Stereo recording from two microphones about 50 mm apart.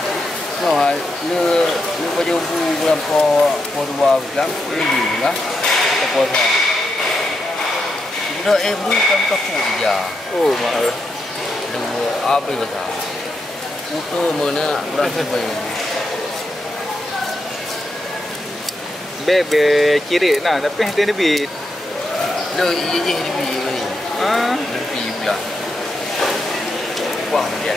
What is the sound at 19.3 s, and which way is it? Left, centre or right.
Speech, centre.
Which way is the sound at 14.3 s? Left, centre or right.
Centre.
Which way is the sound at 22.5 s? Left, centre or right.
Centre.